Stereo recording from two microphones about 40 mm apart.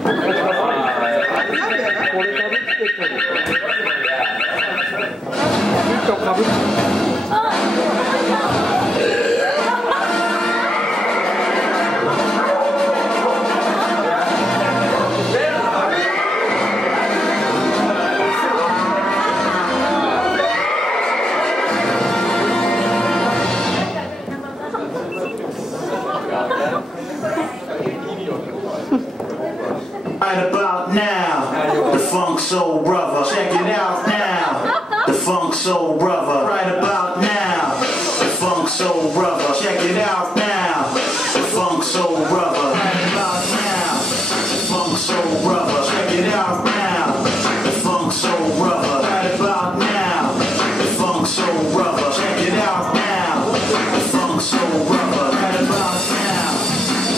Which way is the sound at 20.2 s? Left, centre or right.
Centre.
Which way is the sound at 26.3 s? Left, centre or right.
Centre.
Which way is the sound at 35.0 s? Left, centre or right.
Centre.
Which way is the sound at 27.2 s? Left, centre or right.
Centre.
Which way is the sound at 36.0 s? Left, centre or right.
Left.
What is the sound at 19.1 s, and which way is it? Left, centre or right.
Music, centre.